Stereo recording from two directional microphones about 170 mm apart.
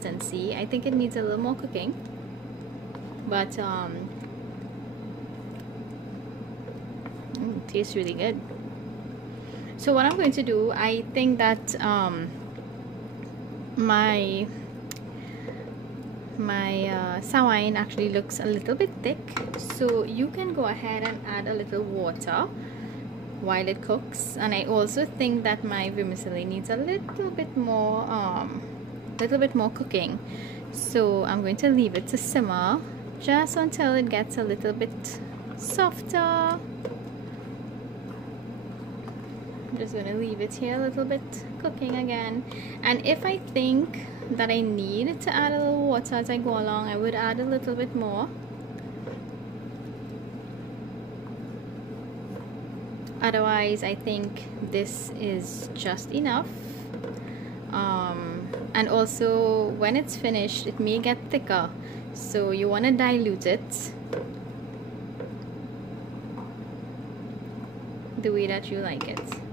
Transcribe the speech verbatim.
consistency. I think it needs a little more cooking, but um, mm, tastes really good. So what I'm going to do, I think that um, my my uh, sawain actually looks a little bit thick, so you can go ahead and add a little water while it cooks. And I also think that my vermicelli needs a little bit more um, little bit more cooking, so I'm going to leave it to simmer just until it gets a little bit softer. I'm just going to leave it here a little bit cooking again, and if I think that I need to add a little water as I go along, I would add a little bit more. Otherwise, I think this is just enough. Um, and also, when it's finished, it may get thicker, so you want to dilute it the way that you like it.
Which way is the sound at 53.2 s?
60° right (ahead or behind).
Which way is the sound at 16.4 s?
60° right (ahead or behind).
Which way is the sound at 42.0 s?
55° right (ahead or behind).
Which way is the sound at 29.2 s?
60° right (ahead or behind).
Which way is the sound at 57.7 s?
60° right (ahead or behind).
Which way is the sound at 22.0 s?
60° right (ahead or behind).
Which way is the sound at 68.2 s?
60° right (ahead or behind).